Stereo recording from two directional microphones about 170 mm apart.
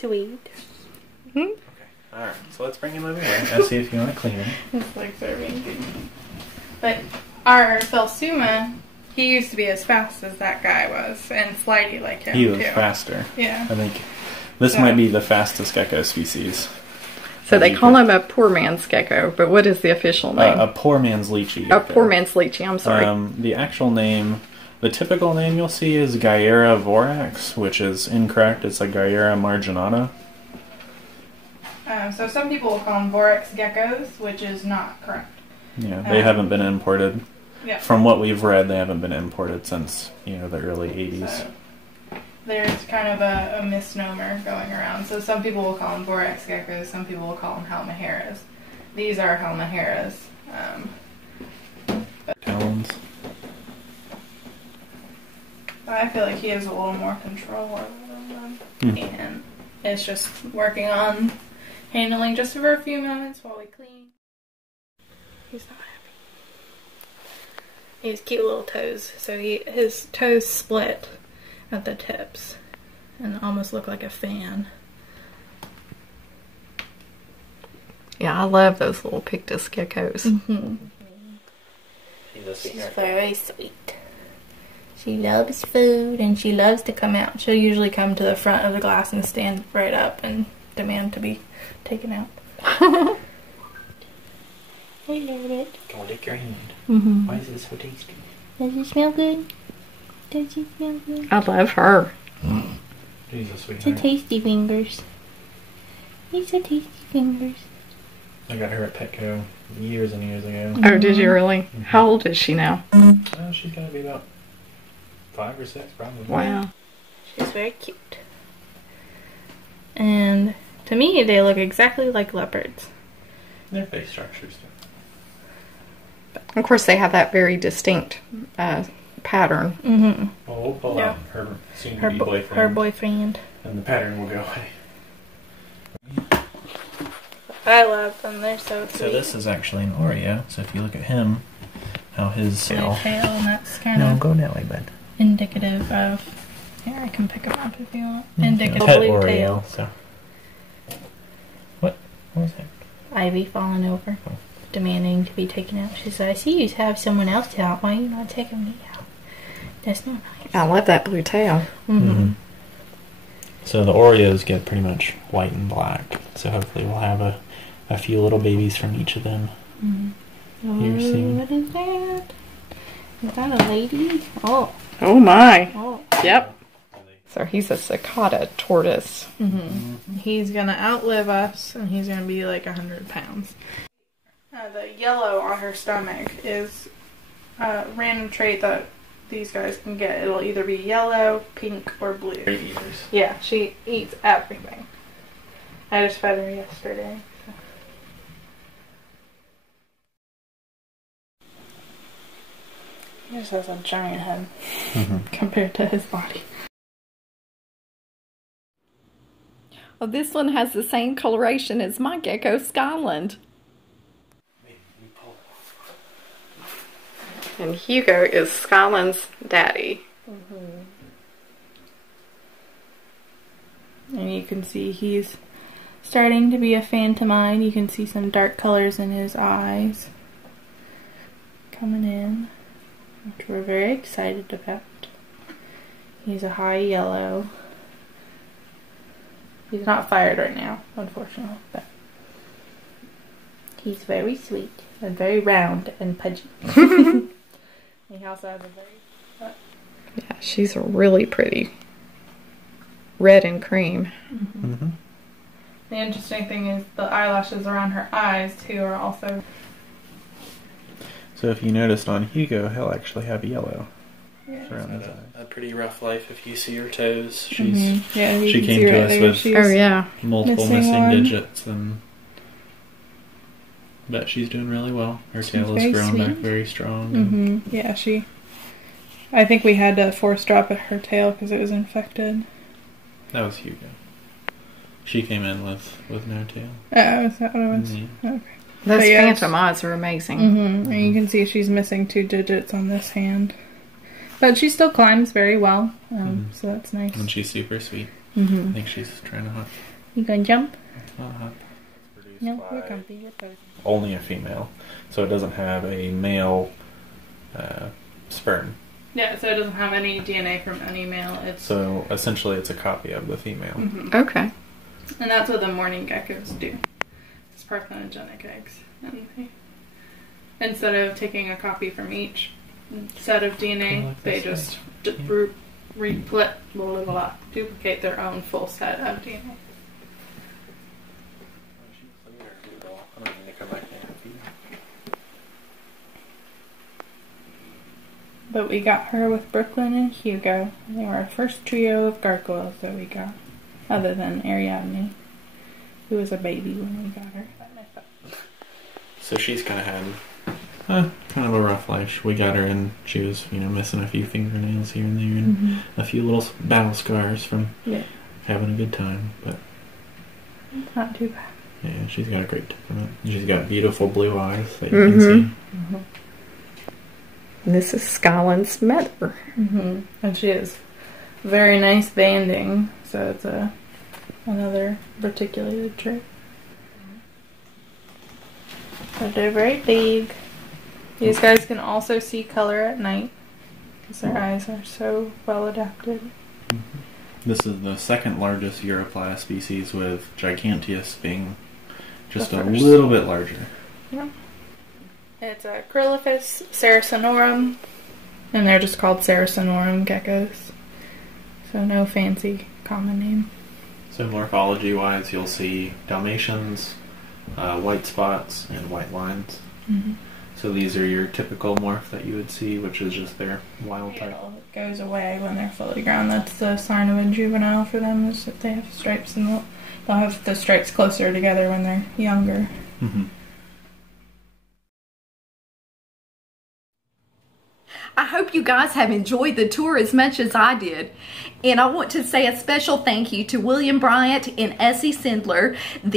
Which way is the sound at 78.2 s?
Centre (ahead or behind).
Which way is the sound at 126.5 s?
Centre (ahead or behind).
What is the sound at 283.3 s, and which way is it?
Speech, 45° left (ahead or behind).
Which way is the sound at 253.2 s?
Centre (ahead or behind).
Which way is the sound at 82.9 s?
50° right (ahead or behind).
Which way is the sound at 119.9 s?
45° right (ahead or behind).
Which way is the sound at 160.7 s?
Centre (ahead or behind).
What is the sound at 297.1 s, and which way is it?
Speech, 45° left (ahead or behind).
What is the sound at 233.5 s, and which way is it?
Speech, 50° right (ahead or behind).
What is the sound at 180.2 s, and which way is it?
Speech, 45° left (ahead or behind).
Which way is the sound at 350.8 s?
45° left (ahead or behind).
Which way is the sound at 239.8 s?
25° right (ahead or behind).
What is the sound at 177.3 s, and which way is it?
Speech, centre (ahead or behind).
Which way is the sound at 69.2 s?
35° right (ahead or behind).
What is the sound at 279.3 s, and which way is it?
Speech, 45° right (ahead or behind).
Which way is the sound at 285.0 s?
45° left (ahead or behind).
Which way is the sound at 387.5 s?
50° left (ahead or behind).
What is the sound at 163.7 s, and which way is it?
Speech, 35° left (ahead or behind).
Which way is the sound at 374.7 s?
25° right (ahead or behind).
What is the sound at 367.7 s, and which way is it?
Speech, 15° right (ahead or behind).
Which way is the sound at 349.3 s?
50° left (ahead or behind).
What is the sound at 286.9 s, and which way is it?
Speech, 50° right (ahead or behind).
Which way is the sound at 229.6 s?
50° right (ahead or behind).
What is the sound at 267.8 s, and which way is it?
Speech, 40° right (ahead or behind).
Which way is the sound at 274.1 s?
50° left (ahead or behind).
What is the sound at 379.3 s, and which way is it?
Speech, 10° left (ahead or behind).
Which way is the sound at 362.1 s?
40° left (ahead or behind).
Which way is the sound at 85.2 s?
50° right (ahead or behind).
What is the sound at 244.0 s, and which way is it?
Speech, 15° right (ahead or behind).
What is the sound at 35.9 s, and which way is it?
Speech, 30° right (ahead or behind).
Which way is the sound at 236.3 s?
45° right (ahead or behind).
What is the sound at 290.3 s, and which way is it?
Speech, 50° right (ahead or behind).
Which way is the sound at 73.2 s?
30° right (ahead or behind).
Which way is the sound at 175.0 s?
5° right (ahead or behind).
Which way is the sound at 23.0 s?
20° right (ahead or behind).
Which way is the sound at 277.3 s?
50° right (ahead or behind).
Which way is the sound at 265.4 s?
55° left (ahead or behind).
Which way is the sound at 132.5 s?
40° right (ahead or behind).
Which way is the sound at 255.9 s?
5° right (ahead or behind).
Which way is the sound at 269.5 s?
5° left (ahead or behind).